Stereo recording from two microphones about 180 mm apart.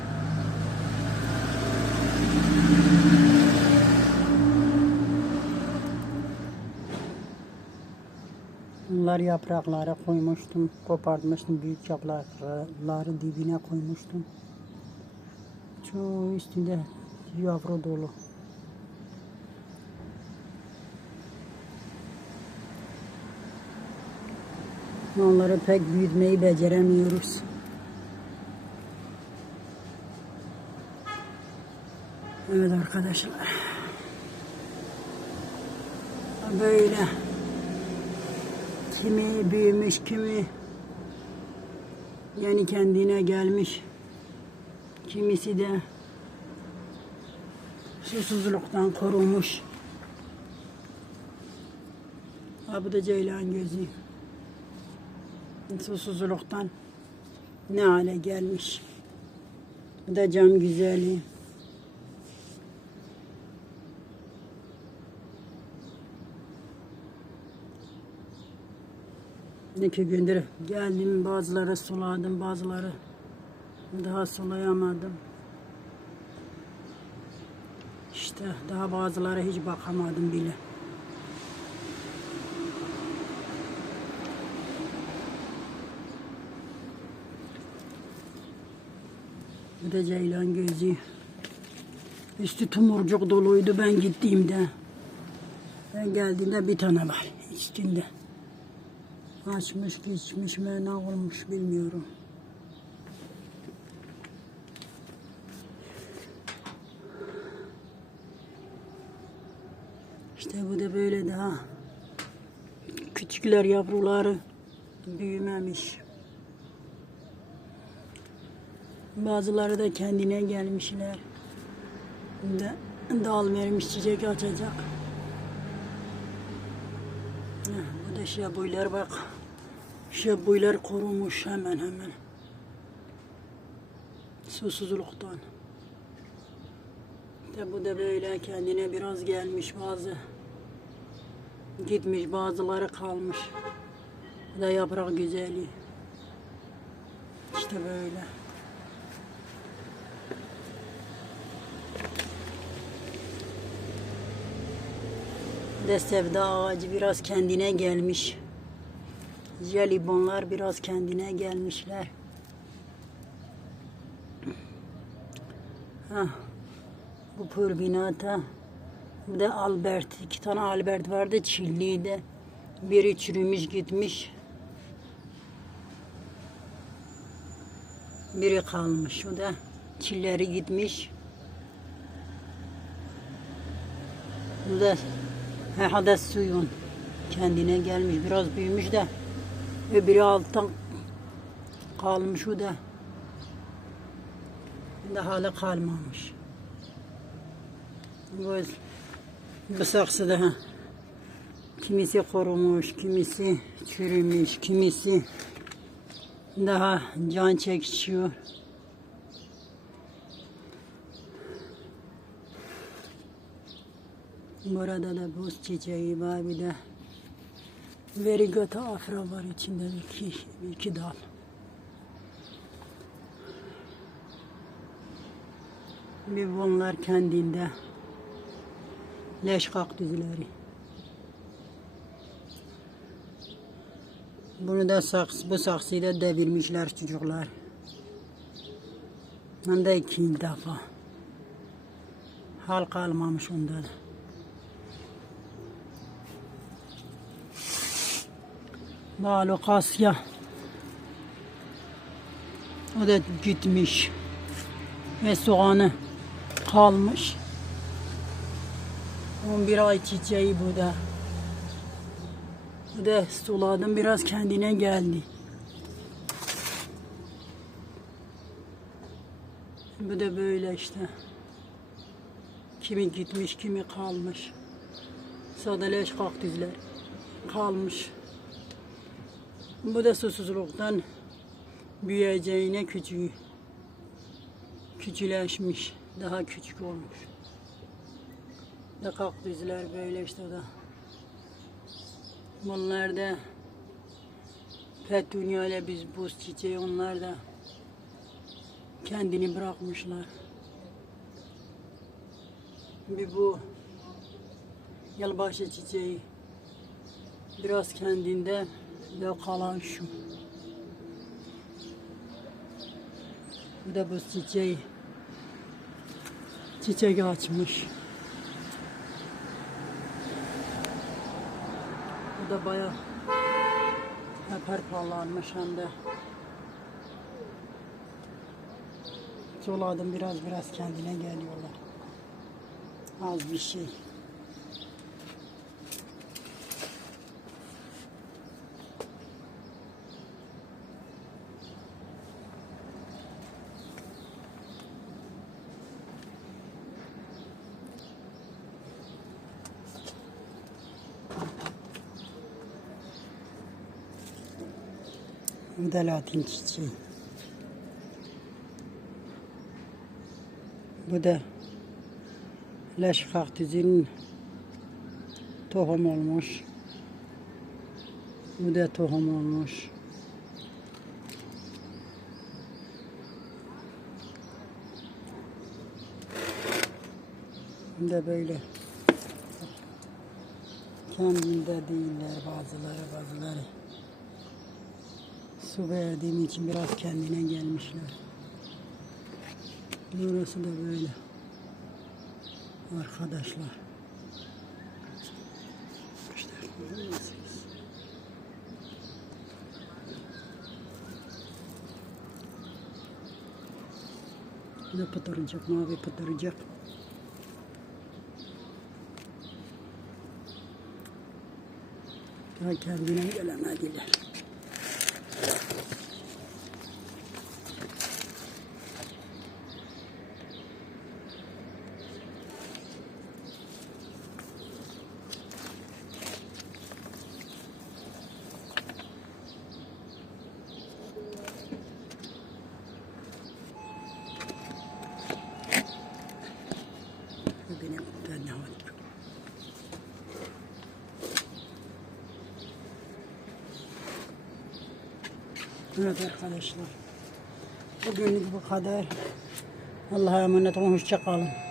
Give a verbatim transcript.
Bunlar yapraklara koymuştum, kopartmıştım, büyük yaprakları dibine koymuştum. Çoğu üstünde yavru dolu. Onları pek büyütmeyi beceremiyoruz. Evet arkadaşlar. Böyle. Kimi büyümüş, kimi yani kendine gelmiş. Kimisi de susuzluktan korunmuş. Ha, bu da ceylan gözü. Susuzluktan ne hale gelmiş. Bu da cam güzeli. İki gündür geldim, bazıları suladım, bazıları daha sulayamadım. İşte daha bazıları hiç bakamadım bile. Bu da ceylan gözü. Üstü tumurcuk doluydu ben gittiğimde. Ben geldiğimde bir tane var üstünde. Açmış, geçmiş mi, ne olmuş bilmiyorum. İşte bu da böyle daha küçükler, yavruları büyümemiş. Bazıları da kendine gelmişler. De, dal vermiş, çiçek açacak. Bu da şebuylar bak. Şebuylar korunmuş hemen hemen. Susuzluktan. De bu da böyle kendine biraz gelmiş, bazı gitmiş, bazıları kalmış. Bu da yaprak güzeli. İşte böyle. Bu da sevda ağacı biraz kendine gelmiş. Jelibonlar biraz kendine gelmişler. Hah. Bu pulvinata. Bu da Albert. İki tane Albert vardı, çilliydi. Biri çürümüş gitmiş. Biri kalmış. O da çilleri gitmiş. Bu da hades suyun kendine gelmiş, biraz büyümüş de öbürü alttan kalmış, o da da hala kalmamış. Bu, bu saksı da kimisi korumuş, kimisi çürümüş, kimisi daha can çekişiyor. Burada da buz çiçeği var, bir de verigata afra var, içinde iki, iki dal. Bir bunlar kendinde leş kaktüsleri. Bunu da saksı, bu saksıyı da devirmişler çocuklar. Hem de ikinci defa. Halka almamış ondan. Balokasya. O da gitmiş. Ve soğanı kalmış. on bir ay çiçeği bu da. Bu da suladım, biraz kendine geldi. Bu da böyle işte. Kimi gitmiş, kimi kalmış. Sadeleş kaktüsler kalmış. Bu da susuzluktan büyüyeceğine küçüğü. Küçüleşmiş. Daha küçük olmuş. Da kaktüsler böyle işte da. Bunlar da petunya ile biz buz çiçeği, onlar da kendini bırakmışlar. Bir bu yılbaşı çiçeği biraz kendinde ve kalan şu. Bu da buz çiçeği çiçek açmış. Bu da bayağı hep hırpalanmış hem de. Suladım, biraz biraz kendine geliyorlar. Az bir şey. Bu da Latin çiçeği. Bu da leş kaktüsünün tohum olmuş. Bu da tohum olmuş. Bu da böyle. Kendinde değiller bazıları bazıları. Su verdiğim için biraz kendine gelmişler. Burası da böyle. Arkadaşlar. İşte ne pıtıracak, mavi pıtıracak. Daha kendine gelemediler. Evet arkadaşlar, bugünlük bu kadar. Allah'a emanet olun, hoşça kalın.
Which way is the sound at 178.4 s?
5° right (ahead or behind).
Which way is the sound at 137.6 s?
Centre (ahead or behind).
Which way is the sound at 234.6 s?
20° right (ahead or behind).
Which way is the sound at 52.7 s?
Centre (ahead or behind).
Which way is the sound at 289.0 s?
5° left (ahead or behind).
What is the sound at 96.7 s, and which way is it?
Speech, 30° right (ahead or behind).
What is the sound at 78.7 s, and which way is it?
Speech, 5° right (ahead or behind).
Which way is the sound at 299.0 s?
Centre (ahead or behind).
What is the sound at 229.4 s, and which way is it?
Speech, centre (ahead or behind).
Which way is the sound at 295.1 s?
Centre (ahead or behind).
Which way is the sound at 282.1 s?
5° right (ahead or behind).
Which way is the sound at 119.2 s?
10° right (ahead or behind).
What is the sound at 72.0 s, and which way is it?
Speech, 5° right (ahead or behind).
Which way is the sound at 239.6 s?
15° right (ahead or behind).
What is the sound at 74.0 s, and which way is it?
Speech, 10° right (ahead or behind).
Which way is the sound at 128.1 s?
5° right (ahead or behind).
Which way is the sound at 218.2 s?
5° left (ahead or behind).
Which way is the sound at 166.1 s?
10° right (ahead or behind).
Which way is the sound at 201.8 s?
10° right (ahead or behind).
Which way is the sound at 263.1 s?
Centre (ahead or behind).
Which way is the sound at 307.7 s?
10° left (ahead or behind).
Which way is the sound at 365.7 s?
10° right (ahead or behind).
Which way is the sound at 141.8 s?
Centre (ahead or behind).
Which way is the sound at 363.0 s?
5° right (ahead or behind).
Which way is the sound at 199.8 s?
35° right (ahead or behind).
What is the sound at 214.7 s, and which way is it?
Speech, centre (ahead or behind).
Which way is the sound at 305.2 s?
15° left (ahead or behind).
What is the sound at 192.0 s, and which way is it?
Speech, 5° right (ahead or behind).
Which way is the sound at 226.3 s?
10° right (ahead or behind).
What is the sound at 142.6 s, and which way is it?
Speech, centre (ahead or behind).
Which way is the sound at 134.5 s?
Centre (ahead or behind).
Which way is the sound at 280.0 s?
5° right (ahead or behind).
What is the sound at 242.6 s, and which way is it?
Speech, 5° right (ahead or behind).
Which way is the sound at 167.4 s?
10° left (ahead or behind).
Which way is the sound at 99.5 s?
20° right (ahead or behind).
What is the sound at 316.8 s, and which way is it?
Speech, 5° left (ahead or behind).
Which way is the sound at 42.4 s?
15° right (ahead or behind).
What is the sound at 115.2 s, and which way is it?
A man's voice, 10° right (ahead or behind).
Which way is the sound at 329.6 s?
Centre (ahead or behind).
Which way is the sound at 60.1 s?
Centre (ahead or behind).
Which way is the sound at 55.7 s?
Centre (ahead or behind).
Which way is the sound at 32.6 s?
10° right (ahead or behind).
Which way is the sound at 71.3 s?
20° right (ahead or behind).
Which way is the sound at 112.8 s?
5° left (ahead or behind).